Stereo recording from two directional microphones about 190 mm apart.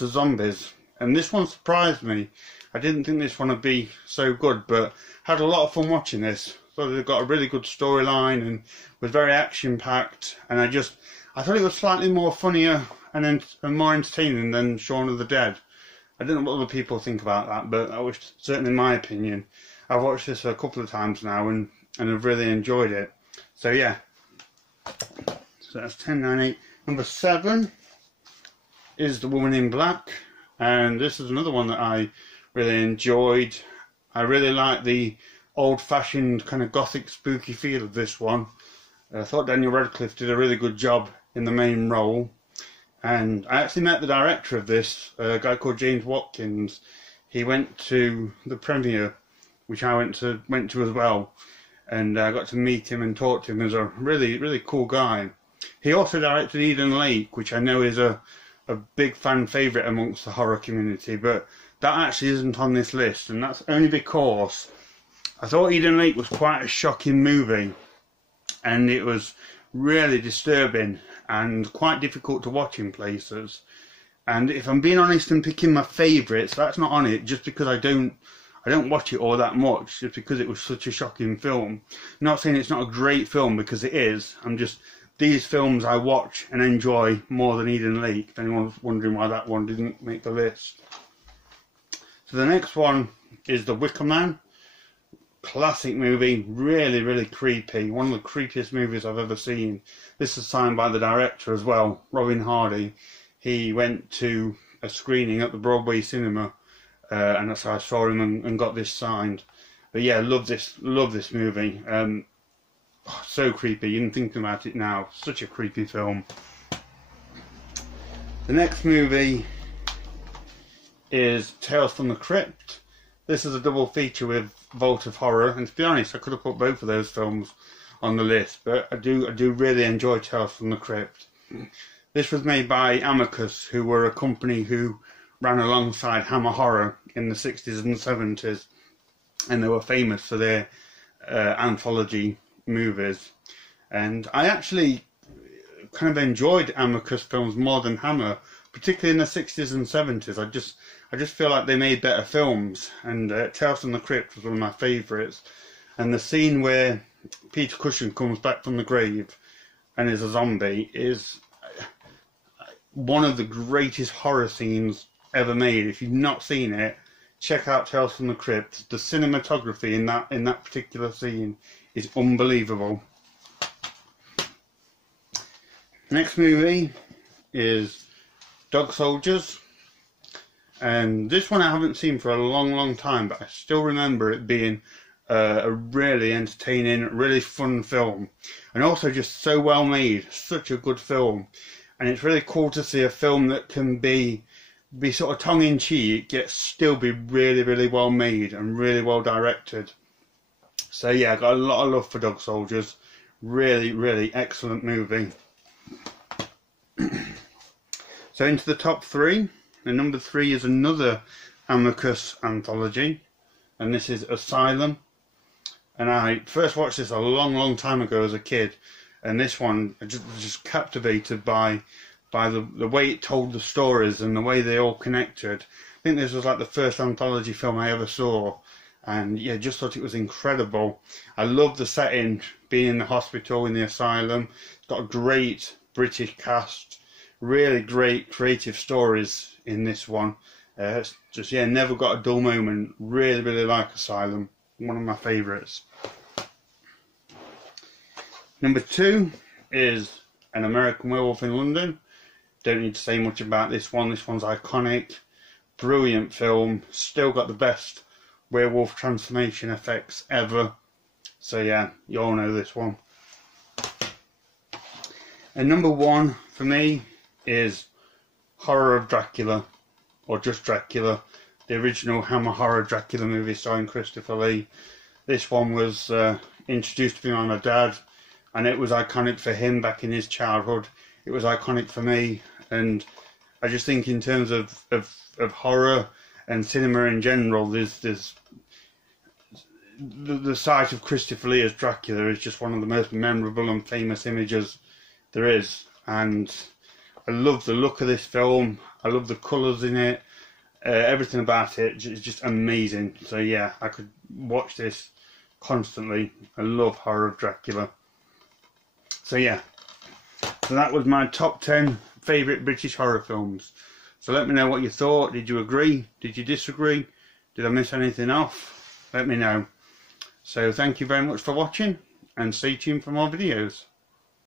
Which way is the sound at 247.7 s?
10° right (ahead or behind).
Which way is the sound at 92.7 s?
5° right (ahead or behind).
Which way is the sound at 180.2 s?
5° right (ahead or behind).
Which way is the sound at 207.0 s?
15° right (ahead or behind).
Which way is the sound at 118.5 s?
10° right (ahead or behind).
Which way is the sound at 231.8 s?
5° right (ahead or behind).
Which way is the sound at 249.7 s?
5° right (ahead or behind).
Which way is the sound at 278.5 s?
10° right (ahead or behind).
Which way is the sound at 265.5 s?
10° right (ahead or behind).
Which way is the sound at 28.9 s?
5° right (ahead or behind).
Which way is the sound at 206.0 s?
25° left (ahead or behind).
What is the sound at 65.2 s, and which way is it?
Speech, 5° left (ahead or behind).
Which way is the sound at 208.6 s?
5° right (ahead or behind).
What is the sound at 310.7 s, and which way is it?
Speech, 15° left (ahead or behind).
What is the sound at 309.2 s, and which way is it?
Speech, 10° right (ahead or behind).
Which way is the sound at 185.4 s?
5° right (ahead or behind).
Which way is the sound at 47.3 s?
5° right (ahead or behind).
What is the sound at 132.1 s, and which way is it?
Speech, 5° right (ahead or behind).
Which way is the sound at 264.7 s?
35° right (ahead or behind).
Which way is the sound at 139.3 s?
5° right (ahead or behind).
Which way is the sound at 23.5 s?
10° right (ahead or behind).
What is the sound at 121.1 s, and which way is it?
Speech, 10° right (ahead or behind).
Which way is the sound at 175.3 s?
15° right (ahead or behind).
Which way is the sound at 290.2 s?
5° right (ahead or behind).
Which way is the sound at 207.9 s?
10° right (ahead or behind).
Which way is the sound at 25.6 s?
5° right (ahead or behind).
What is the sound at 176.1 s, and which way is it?
Speech, 10° right (ahead or behind).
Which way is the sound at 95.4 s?
5° right (ahead or behind).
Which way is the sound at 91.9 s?
10° right (ahead or behind).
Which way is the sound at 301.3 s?
10° right (ahead or behind).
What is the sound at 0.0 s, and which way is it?
Speech, 10° right (ahead or behind).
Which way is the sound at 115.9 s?
5° left (ahead or behind).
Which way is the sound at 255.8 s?
10° right (ahead or behind).